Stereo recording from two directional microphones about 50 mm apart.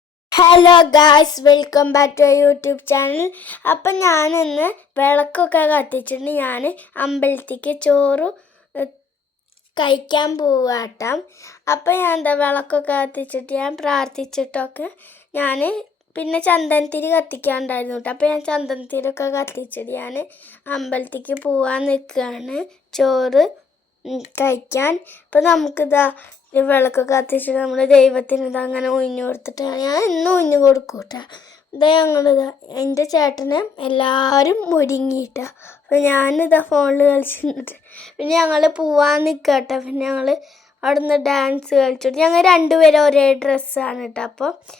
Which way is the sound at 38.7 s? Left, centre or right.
Centre.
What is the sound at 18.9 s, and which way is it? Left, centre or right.
Speech, left.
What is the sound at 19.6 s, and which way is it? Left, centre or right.
A child's voice, left.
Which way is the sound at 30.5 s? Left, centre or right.
Left.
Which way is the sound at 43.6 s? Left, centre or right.
Left.